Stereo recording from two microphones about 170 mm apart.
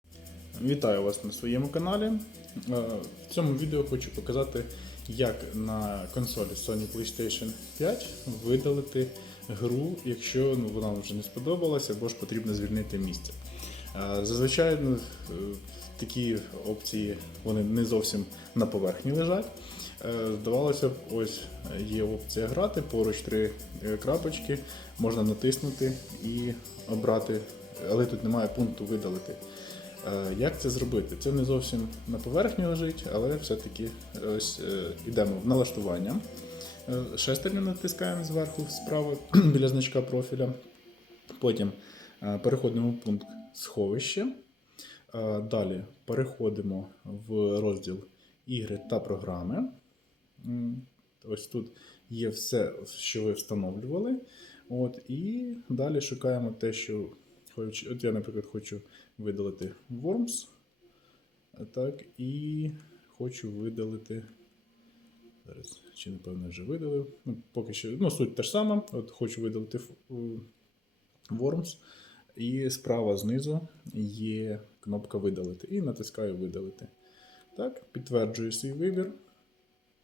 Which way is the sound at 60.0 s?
35° left (ahead or behind).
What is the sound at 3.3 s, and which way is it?
Speech, 35° left (ahead or behind).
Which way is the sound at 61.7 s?
30° left (ahead or behind).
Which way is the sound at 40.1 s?
30° left (ahead or behind).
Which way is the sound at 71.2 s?
30° left (ahead or behind).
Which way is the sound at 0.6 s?
15° left (ahead or behind).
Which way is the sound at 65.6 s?
35° left (ahead or behind).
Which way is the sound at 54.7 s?
30° left (ahead or behind).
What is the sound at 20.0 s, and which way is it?
Speech, 25° left (ahead or behind).